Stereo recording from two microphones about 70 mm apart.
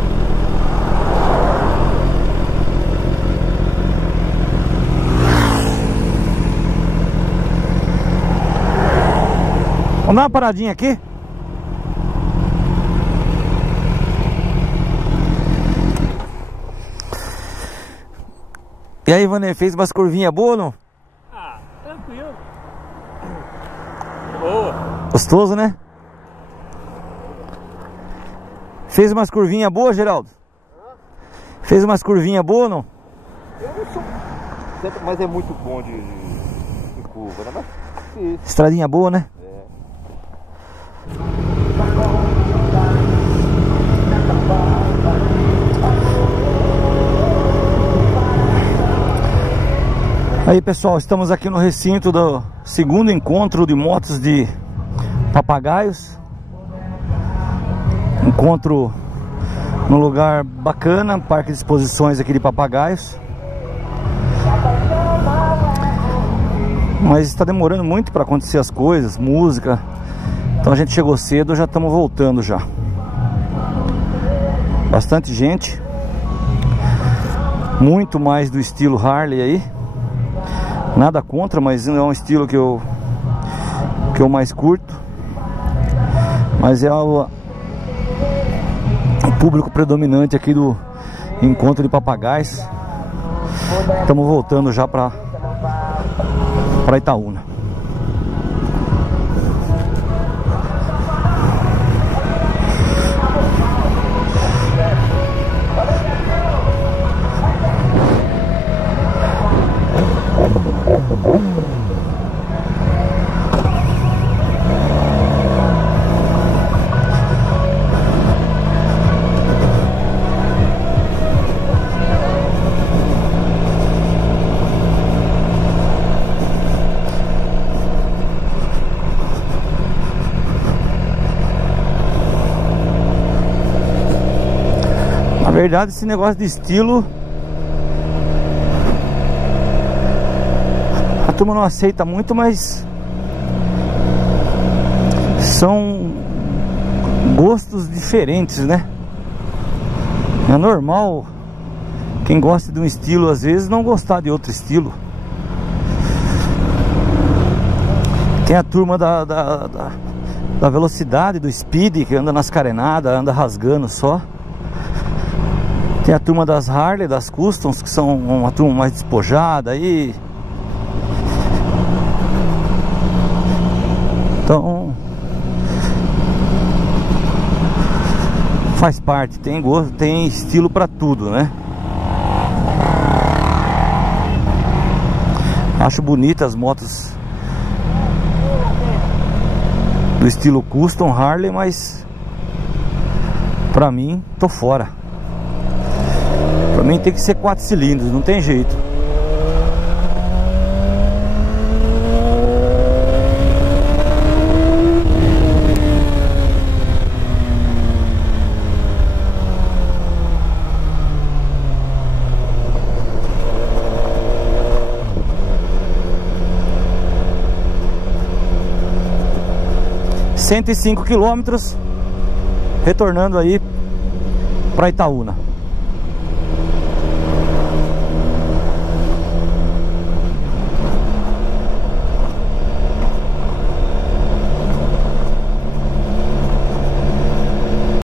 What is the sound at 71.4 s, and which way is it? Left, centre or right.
Speech, right.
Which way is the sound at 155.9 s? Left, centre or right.
Right.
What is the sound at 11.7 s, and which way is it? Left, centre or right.
Vehicle, right.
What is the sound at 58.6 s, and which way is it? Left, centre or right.
Speech, right.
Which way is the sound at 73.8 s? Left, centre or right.
Right.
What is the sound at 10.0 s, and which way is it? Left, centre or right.
Speech, right.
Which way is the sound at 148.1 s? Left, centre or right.
Right.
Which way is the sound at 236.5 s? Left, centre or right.
Left.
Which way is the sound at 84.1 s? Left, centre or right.
Right.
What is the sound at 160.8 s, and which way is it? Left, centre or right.
Speech, right.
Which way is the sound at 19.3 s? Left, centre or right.
Right.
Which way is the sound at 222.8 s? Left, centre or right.
Right.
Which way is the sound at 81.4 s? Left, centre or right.
Right.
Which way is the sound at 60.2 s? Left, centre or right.
Right.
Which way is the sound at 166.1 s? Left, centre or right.
Right.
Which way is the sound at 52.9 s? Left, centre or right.
Right.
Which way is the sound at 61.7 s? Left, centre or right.
Right.